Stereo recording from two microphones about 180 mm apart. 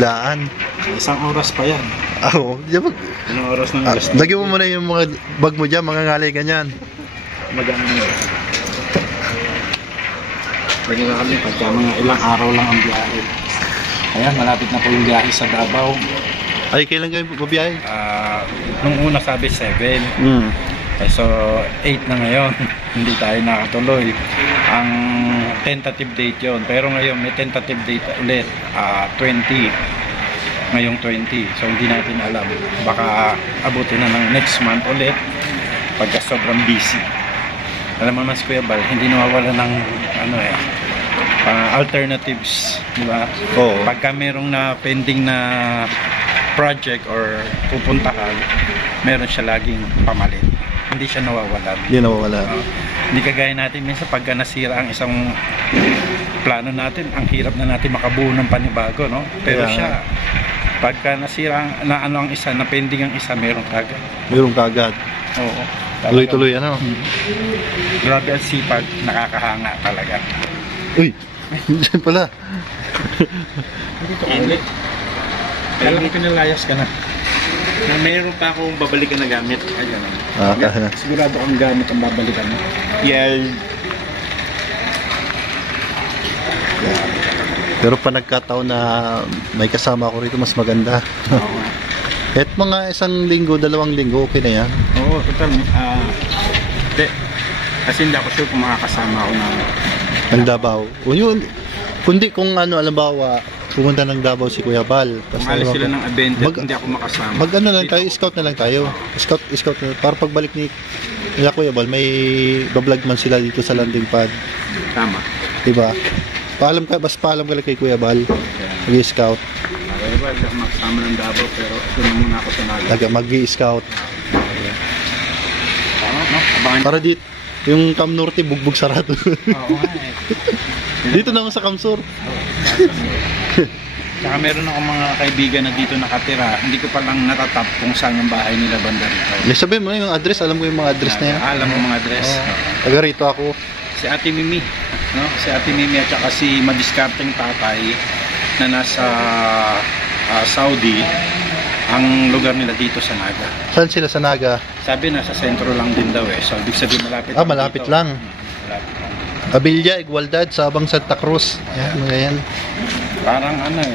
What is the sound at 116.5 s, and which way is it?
Speech, 45° right (ahead or behind).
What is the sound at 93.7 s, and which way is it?
Speech, 30° right (ahead or behind).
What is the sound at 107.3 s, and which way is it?
Speech, 45° right (ahead or behind).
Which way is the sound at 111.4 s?
40° right (ahead or behind).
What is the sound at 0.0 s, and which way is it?
Speech, 20° right (ahead or behind).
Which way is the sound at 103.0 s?
50° right (ahead or behind).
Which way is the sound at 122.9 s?
45° right (ahead or behind).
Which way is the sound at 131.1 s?
40° right (ahead or behind).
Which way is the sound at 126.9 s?
25° right (ahead or behind).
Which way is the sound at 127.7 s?
40° right (ahead or behind).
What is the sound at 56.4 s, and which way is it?
Speech, centre (ahead or behind).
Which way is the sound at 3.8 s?
15° right (ahead or behind).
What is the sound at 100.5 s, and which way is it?
Speech, 35° right (ahead or behind).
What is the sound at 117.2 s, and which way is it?
Speech, 45° right (ahead or behind).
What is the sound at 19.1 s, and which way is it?
Speech, 10° left (ahead or behind).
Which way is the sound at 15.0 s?
25° right (ahead or behind).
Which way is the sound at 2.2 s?
20° right (ahead or behind).